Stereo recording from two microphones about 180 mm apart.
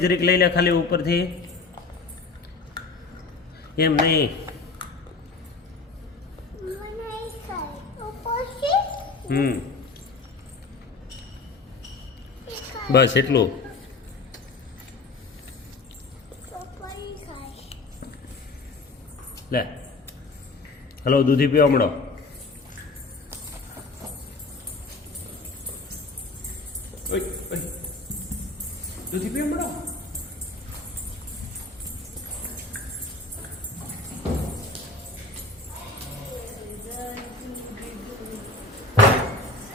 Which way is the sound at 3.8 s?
60° left (ahead or behind).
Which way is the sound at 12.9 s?
75° left (ahead or behind).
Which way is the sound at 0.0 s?
65° left (ahead or behind).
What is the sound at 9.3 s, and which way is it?
A man's voice, 55° left (ahead or behind).